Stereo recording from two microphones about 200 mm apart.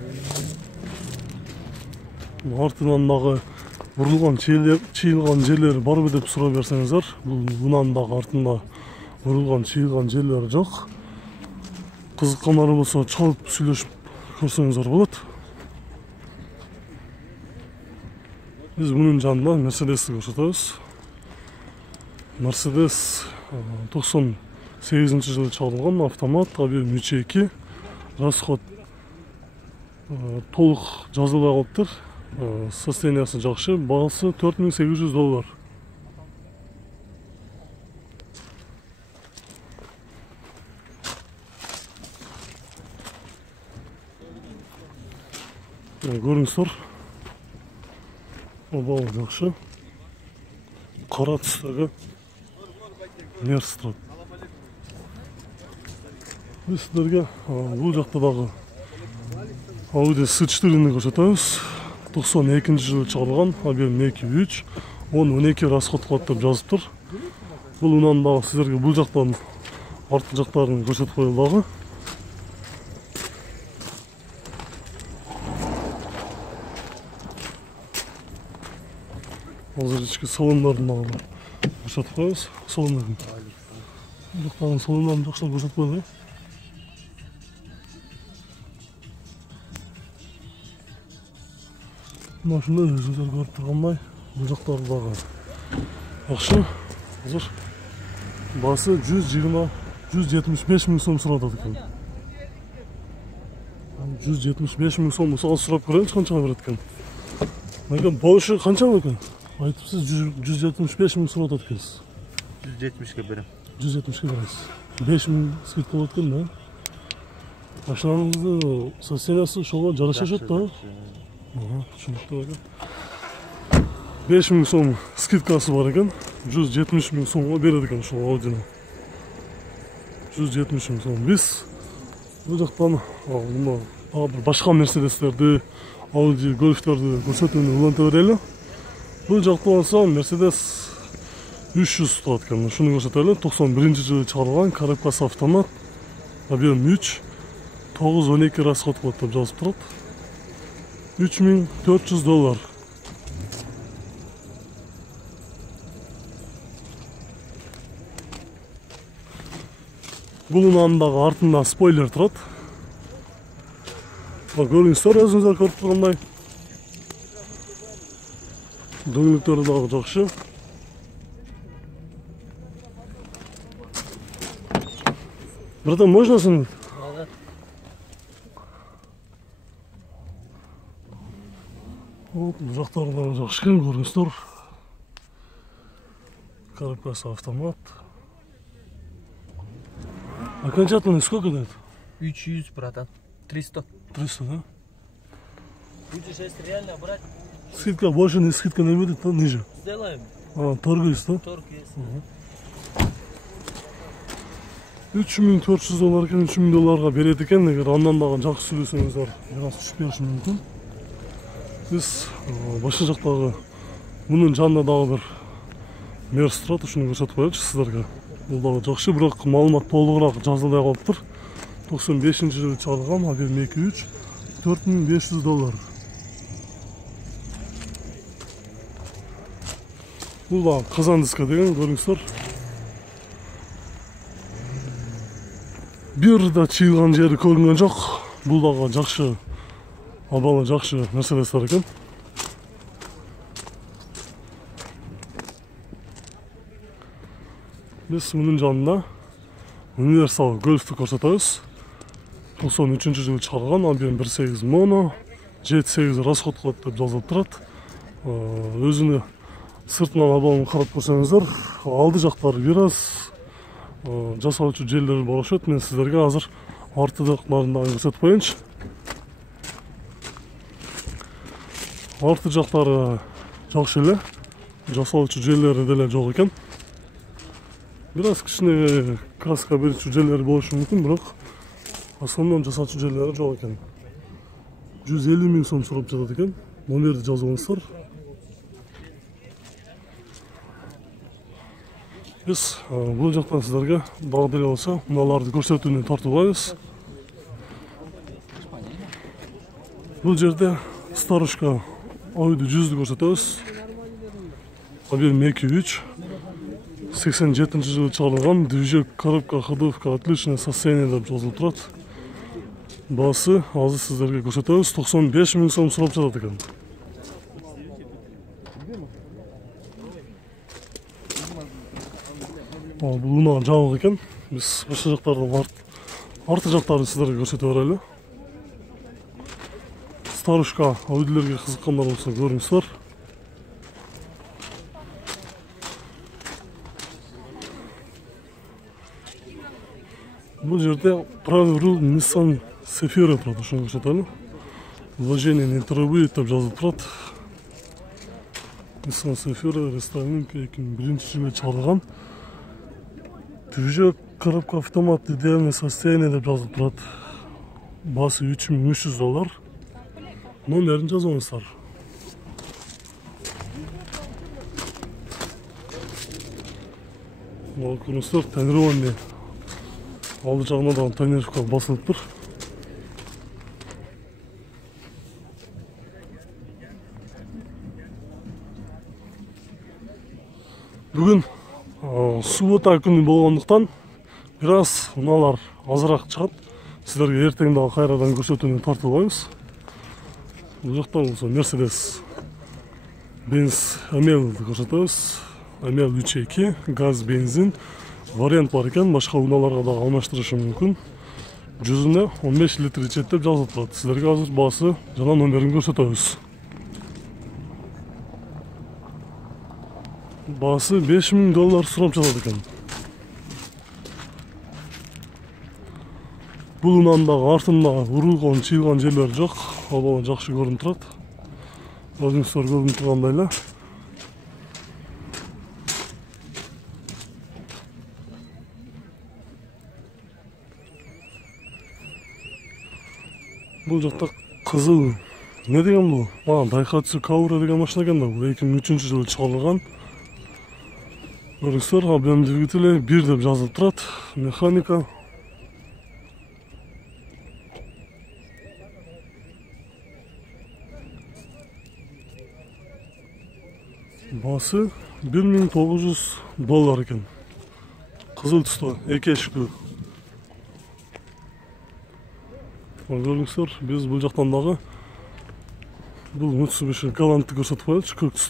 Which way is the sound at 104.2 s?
25° right (ahead or behind).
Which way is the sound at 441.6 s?
Centre (ahead or behind).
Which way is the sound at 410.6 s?
Centre (ahead or behind).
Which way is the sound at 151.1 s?
5° right (ahead or behind).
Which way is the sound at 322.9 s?
20° left (ahead or behind).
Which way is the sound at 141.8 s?
5° right (ahead or behind).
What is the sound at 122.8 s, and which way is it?
Vehicle, 15° left (ahead or behind).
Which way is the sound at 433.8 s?
Centre (ahead or behind).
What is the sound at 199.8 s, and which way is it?
Speech, 35° left (ahead or behind).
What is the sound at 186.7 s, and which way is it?
Speech, 5° right (ahead or behind).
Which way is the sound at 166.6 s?
30° right (ahead or behind).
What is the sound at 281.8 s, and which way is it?
Speech, 10° right (ahead or behind).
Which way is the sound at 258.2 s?
5° right (ahead or behind).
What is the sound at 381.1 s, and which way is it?
Speech, centre (ahead or behind).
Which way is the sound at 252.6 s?
5° right (ahead or behind).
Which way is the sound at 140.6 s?
Centre (ahead or behind).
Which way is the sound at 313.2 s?
Centre (ahead or behind).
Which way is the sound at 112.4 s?
40° right (ahead or behind).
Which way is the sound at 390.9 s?
5° right (ahead or behind).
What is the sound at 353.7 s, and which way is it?
Speech, 10° left (ahead or behind).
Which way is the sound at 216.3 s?
Centre (ahead or behind).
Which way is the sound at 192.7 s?
50° left (ahead or behind).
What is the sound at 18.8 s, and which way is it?
Speech, centre (ahead or behind).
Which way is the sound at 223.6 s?
20° right (ahead or behind).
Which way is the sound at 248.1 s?
Centre (ahead or behind).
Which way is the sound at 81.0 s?
30° left (ahead or behind).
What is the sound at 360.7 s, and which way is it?
Speech, 10° left (ahead or behind).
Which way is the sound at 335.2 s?
5° right (ahead or behind).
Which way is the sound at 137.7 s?
15° right (ahead or behind).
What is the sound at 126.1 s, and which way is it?
Speech, 10° left (ahead or behind).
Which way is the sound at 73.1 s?
10° left (ahead or behind).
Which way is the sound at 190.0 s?
5° right (ahead or behind).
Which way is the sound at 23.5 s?
5° right (ahead or behind).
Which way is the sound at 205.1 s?
5° right (ahead or behind).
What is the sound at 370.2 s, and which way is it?
Speech, centre (ahead or behind).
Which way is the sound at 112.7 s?
55° right (ahead or behind).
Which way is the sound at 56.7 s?
25° left (ahead or behind).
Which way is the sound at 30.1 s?
10° right (ahead or behind).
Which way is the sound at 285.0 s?
15° right (ahead or behind).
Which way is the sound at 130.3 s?
Centre (ahead or behind).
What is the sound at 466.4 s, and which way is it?
Speech, centre (ahead or behind).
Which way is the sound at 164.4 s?
5° right (ahead or behind).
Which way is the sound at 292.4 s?
Centre (ahead or behind).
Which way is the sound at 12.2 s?
Centre (ahead or behind).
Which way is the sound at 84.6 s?
10° left (ahead or behind).